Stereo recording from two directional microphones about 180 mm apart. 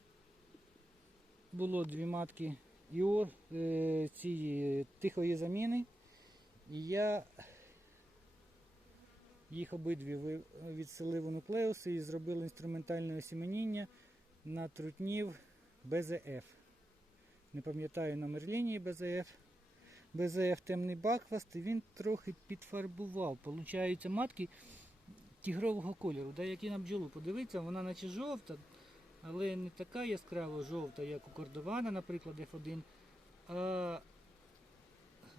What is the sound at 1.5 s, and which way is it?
Speech, 10° right (ahead or behind).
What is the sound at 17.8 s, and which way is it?
Speech, 15° right (ahead or behind).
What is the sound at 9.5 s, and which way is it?
Speech, 10° right (ahead or behind).